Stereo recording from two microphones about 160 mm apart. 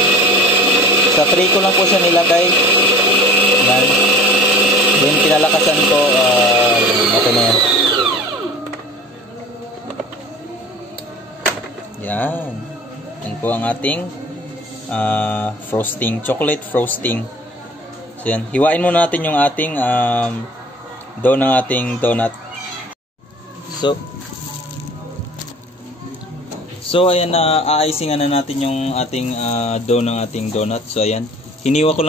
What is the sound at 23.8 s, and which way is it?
Speech, 30° left (ahead or behind).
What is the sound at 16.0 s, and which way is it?
Speech, 10° left (ahead or behind).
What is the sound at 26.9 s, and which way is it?
Speech, 40° left (ahead or behind).